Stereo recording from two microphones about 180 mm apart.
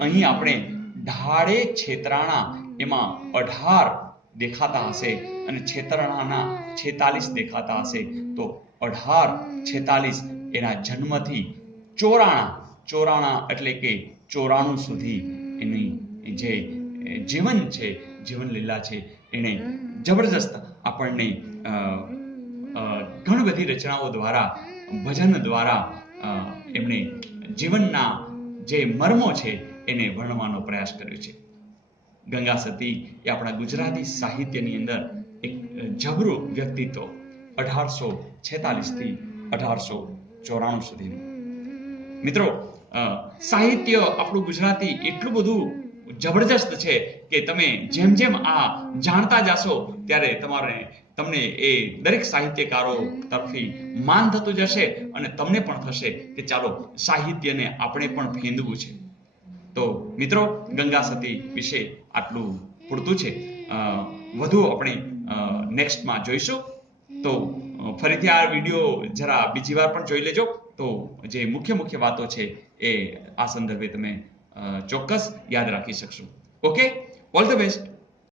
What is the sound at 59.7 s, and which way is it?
A man's voice, 65° right (ahead or behind).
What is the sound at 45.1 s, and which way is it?
A man's voice, 60° right (ahead or behind).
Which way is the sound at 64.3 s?
60° right (ahead or behind).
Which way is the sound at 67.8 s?
60° right (ahead or behind).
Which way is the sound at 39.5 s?
65° right (ahead or behind).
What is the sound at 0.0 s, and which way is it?
A man's voice, 60° right (ahead or behind).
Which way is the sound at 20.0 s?
60° right (ahead or behind).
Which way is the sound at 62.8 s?
60° right (ahead or behind).